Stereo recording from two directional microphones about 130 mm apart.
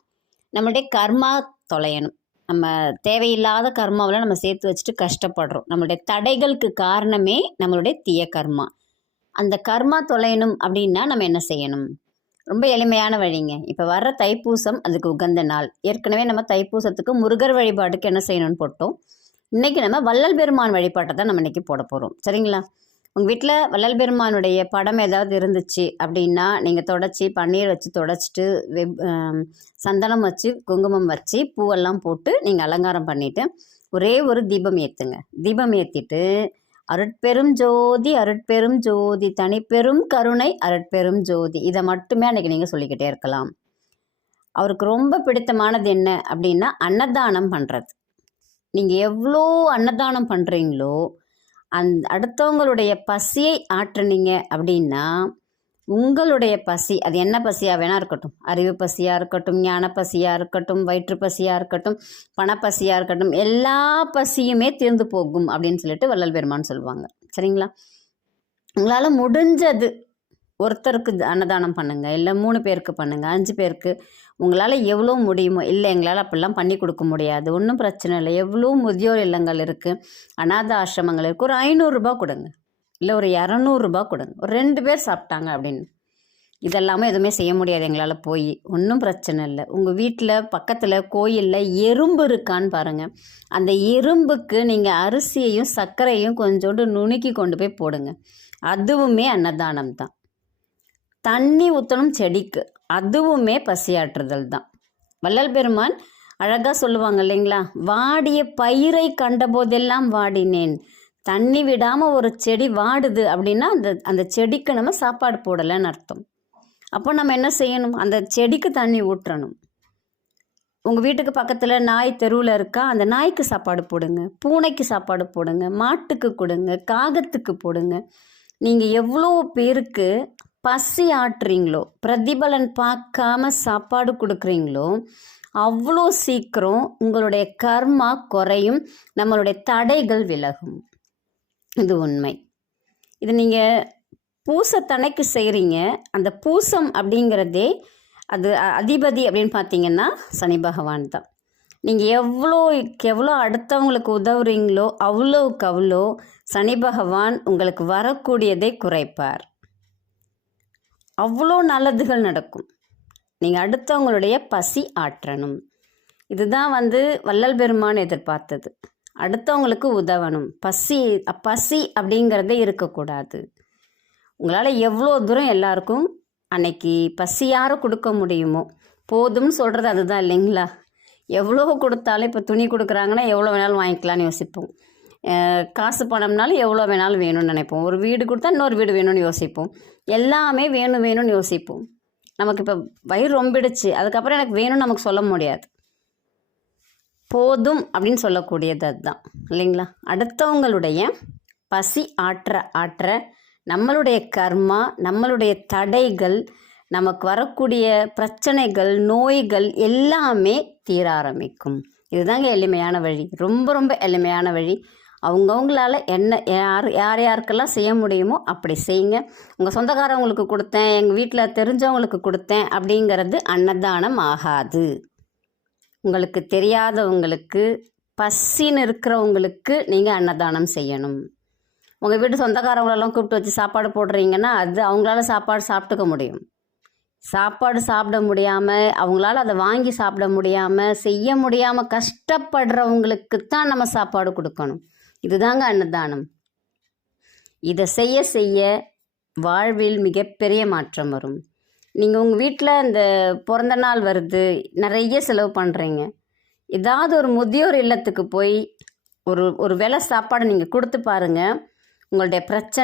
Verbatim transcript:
நம்மளுடைய கர்மா தொலையணும். நம்ம தேவையில்லாத கர்மாவெல்லாம் நம்ம சேர்த்து வச்சுட்டு கஷ்டப்படுறோம். நம்மளுடைய தடைகளுக்கு காரணமே நம்மளுடைய தீய கர்மா. அந்த கர்மா தொலையணும் அப்படின்னா நம்ம என்ன செய்யணும்? ரொம்ப எளிமையான வழிங்க. இப்போ வர்ற தைப்பூசம் அதுக்கு உகந்த நாள். ஏற்கனவே நம்ம தைப்பூசத்துக்கு முருகர் வழிபாட்டுக்கு என்ன செய்யணும்னு போட்டோம். இன்றைக்கி நம்ம வள்ளல் பெருமான் வழிபாட்டை தான் நம்ம இன்றைக்கி போட போகிறோம். சரிங்களா? உங்கள் வீட்டில் வள்ளல் பெருமானுடைய படம் ஏதாவது இருந்துச்சு அப்படின்னா நீங்கள் தொடச்சி பன்னீர் வச்சு தொடச்சிட்டு வெப் சந்தனம் வச்சு குங்குமம் வச்சு பூவெல்லாம் போட்டு நீங்கள் அலங்காரம் பண்ணிவிட்டு ஒரே ஒரு தீபம் ஏற்றுங்க. தீபம் ஏற்றிட்டு அருட்பெரும் ஜோதி அருட்பெரும் ஜோதி தனிப்பெரும் கருணை அருட்பெரும் ஜோதி இதை மட்டுமே அன்றைக்கி நீங்கள் சொல்லிக்கிட்டே இருக்கலாம். அவருக்கு ரொம்ப பிடித்தமானது என்ன அப்படின்னா அன்னதானம் பண்ணுறது. நீங்கள் எவ்வளோ அன்னதானம் பண்ணுறீங்களோ அந் அடுத்தவங்களுடைய பசியை ஆற்றுனீங்க அப்படின்னா உங்களுடைய பசி, அது என்ன பசியாக வேணா இருக்கட்டும், அறிவு பசியாக இருக்கட்டும், ஞான பசியாக இருக்கட்டும், வயிற்று பசியாக இருக்கட்டும், பணப்பசியாக இருக்கட்டும், எல்லா பசியுமே தீர்ந்து போகும் அப்படின்னு சொல்லிட்டு வள்ளல் பெருமான் சொல்லுவாங்க. சரிங்களா? உங்களால் முடிஞ்சது ஒருத்தருக்கு அன்னதானம் பண்ணுங்கள், இல்லை மூணு பேருக்கு பண்ணுங்கள், அஞ்சு பேருக்கு உங்களால் எவ்வளோ முடியுமோ. இல்லை எங்களால் அப்படிலாம் பண்ணி கொடுக்க முடியாது, ஒன்றும் பிரச்சனை இல்லை, எவ்வளோ முதியோர் இல்லங்கள் இருக்குது, அநாத ஆசிரமங்கள் இருக்குது, ஒரு ஐநூறுரூபா கொடுங்க, இல்லை ஒரு இரநூறுபா கொடுங்க, ஒரு ரெண்டு பேர் சாப்பிட்டாங்க அப்படின்னு. இதெல்லாமே எதுவுமே செய்ய முடியாது எங்களால் போய், ஒன்றும் பிரச்சனை இல்லை. உங்கள் வீட்டில் பக்கத்தில் கோயிலில் எறும்பு இருக்கான்னு பாருங்கள். அந்த எறும்புக்கு நீங்கள் அரிசியையும் சர்க்கரையும் கொஞ்சோண்டு நுணுக்கி கொண்டு போய் போடுங்க. அதுவுமே அன்னதானம் தான். தண்ணி ஊற்றணும் செடிக்கு, அதுவுமே பசியாற்றுதல் தான். வள்ளல் பெருமான் அழகாக சொல்லுவாங்க இல்லைங்களா, வாடிய பயிரை கண்ட போதெல்லாம் வாடினேன். தண்ணி விடாமல் ஒரு செடி வாடுது அப்படின்னா அந்த அந்த செடிக்கு நம்ம சாப்பாடு போடலைன்னு அர்த்தம். அப்போ நம்ம என்ன செய்யணும்? அந்த செடிக்கு தண்ணி ஊற்றணும். உங்கள் வீட்டுக்கு பக்கத்தில் நாய் தெருவில் இருக்கா, அந்த நாய்க்கு சாப்பாடு போடுங்க, பூனைக்கு சாப்பாடு போடுங்க, மாட்டுக்கு கொடுங்க, காகத்துக்கு போடுங்க. நீங்கள் எவ்வளோ பேருக்கு பசி ஆட்டுறீங்களோ, பிரதிபலன் பார்க்காம சாப்பாடு கொடுக்குறீங்களோ, அவ்வளோ சீக்கிரம் உங்களுடைய கர்மா குறையும், நம்மளுடைய தடைகள் விலகும். இது உண்மை. இது நீங்கள் பூசத்தனைக்கு செய்கிறீங்க. அந்த பூசம் அப்படிங்கிறதே அது அதிபதி அப்படின்னு பார்த்தீங்கன்னா சனி பகவான் தான். நீங்கள் எவ்வளோக்கு எவ்வளோ அடுத்தவங்களுக்கு உதவுறீங்களோ அவ்வளோக்கு அவ்வளோ சனி பகவான் உங்களுக்கு வரக்கூடியதை குறைப்பார். அவ்வளோ நல்லதுகள் நடக்கும். நீங்கள் அடுத்தவங்களுடைய பசி ஆற்றணும். இதுதான் வந்து வள்ளல் பெருமான் எதிர்பார்த்தது. அடுத்தவங்களுக்கு உதவணும். பசி பசி அப்படிங்கிறதே இருக்கக்கூடாது. உங்களால் எவ்வளோ தூரம் எல்லாருக்கும் அன்னைக்கு பசி யாரும் கொடுக்க முடியுமோ போதும்னு சொல்கிறது அதுதான் இல்லைங்களா? எவ்வளோ கொடுத்தாலும் இப்போ துணி கொடுக்குறாங்கன்னா எவ்வளோ வேணாலும் வாங்கிக்கலான்னு யோசிப்போம். காசு பணம்னாலும் எவ்வளோ வேணாலும் வேணும்னு நினைப்போம். ஒரு வீடு கொடுத்தா இன்னொரு வீடு வேணும்னு யோசிப்போம். எல்லாமே வேணும் வேணும்னு யோசிப்போம். நமக்கு இப்போ வயிறு ரொம்பிடுச்சு, அதுக்கப்புறம் எனக்கு வேணும்னு நமக்கு சொல்ல முடியாது. போதும் அப்படின்னு சொல்லக்கூடியது அதுதான் இல்லைங்களா? அடுத்தவங்களுடைய பசி ஆற்ற ஆற்ற நம்மளுடைய கர்மா, நம்மளுடைய தடைகள், நமக்கு வரக்கூடிய பிரச்சனைகள், நோய்கள் எல்லாமே தீர ஆரம்பிக்கும். இதுதாங்க எளிமையான வழி, ரொம்ப ரொம்ப எளிமையான வழி. அவங்கவுங்களால் என்ன யார் யார் யாருக்கெல்லாம் செய்ய முடியுமோ அப்படி செய்யுங்க. உங்கள் சொந்தக்காரவங்களுக்கு கொடுத்தேன், எங்கள் வீட்டில் தெரிஞ்சவங்களுக்கு கொடுத்தேன் அப்படிங்கிறது அன்னதானம் ஆகாது. உங்களுக்கு தெரியாதவங்களுக்கு, பசின்னு இருக்கிறவங்களுக்கு நீங்கள் அன்னதானம் செய்யணும். உங்கள் வீட்டு சொந்தக்காரவங்களெல்லாம் கூப்பிட்டு வச்சு சாப்பாடு போடுறீங்கன்னா அது அவங்களால சாப்பாடு சாப்பிட்டுக்க முடியும். சாப்பாடு சாப்பிட முடியாமல், அவங்களால அதை வாங்கி சாப்பிட முடியாமல், செய்ய முடியாமல் கஷ்டப்படுறவங்களுக்கு தான் நம்ம சாப்பாடு கொடுக்கணும். இதுதாங்க அன்னதானம். இதை செய்ய செய்ய வாழ்வில் மிகப்பெரிய மாற்றம் வரும். நீங்கள் உங்கள் வீட்டில் இந்த பிறந்த நாள் வருது, நிறைய செலவு பண்ணுறீங்க. ஏதாவது ஒரு முதியோர் இல்லத்துக்கு போய் ஒரு ஒரு வேளை சாப்பாடு நீங்கள் கொடுத்து பாருங்கள். உங்களுடைய பிரச்சனை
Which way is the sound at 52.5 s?
40° left (ahead or behind).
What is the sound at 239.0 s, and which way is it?
Speech, 40° left (ahead or behind).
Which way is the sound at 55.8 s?
35° left (ahead or behind).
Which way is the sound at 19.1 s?
25° left (ahead or behind).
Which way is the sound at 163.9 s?
50° left (ahead or behind).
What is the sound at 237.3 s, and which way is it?
A woman's voice, 50° left (ahead or behind).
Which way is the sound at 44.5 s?
55° left (ahead or behind).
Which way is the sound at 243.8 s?
45° left (ahead or behind).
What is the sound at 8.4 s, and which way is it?
A woman's voice, 50° left (ahead or behind).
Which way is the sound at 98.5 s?
65° left (ahead or behind).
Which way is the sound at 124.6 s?
45° left (ahead or behind).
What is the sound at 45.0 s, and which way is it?
Speech, 40° left (ahead or behind).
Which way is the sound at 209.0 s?
40° left (ahead or behind).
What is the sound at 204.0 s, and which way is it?
A woman's voice, 55° left (ahead or behind).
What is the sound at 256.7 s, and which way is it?
Speech, 40° left (ahead or behind).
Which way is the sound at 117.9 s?
65° left (ahead or behind).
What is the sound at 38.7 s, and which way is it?
Speech, 35° left (ahead or behind).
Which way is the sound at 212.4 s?
35° left (ahead or behind).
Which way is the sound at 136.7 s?
35° left (ahead or behind).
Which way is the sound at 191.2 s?
40° left (ahead or behind).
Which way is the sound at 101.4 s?
35° left (ahead or behind).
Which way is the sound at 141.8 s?
50° left (ahead or behind).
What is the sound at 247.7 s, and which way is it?
Speech, 50° left (ahead or behind).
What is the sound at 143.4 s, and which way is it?
Speech, 50° left (ahead or behind).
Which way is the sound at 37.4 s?
35° left (ahead or behind).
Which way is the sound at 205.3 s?
55° left (ahead or behind).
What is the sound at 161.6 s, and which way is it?
Speech, 50° left (ahead or behind).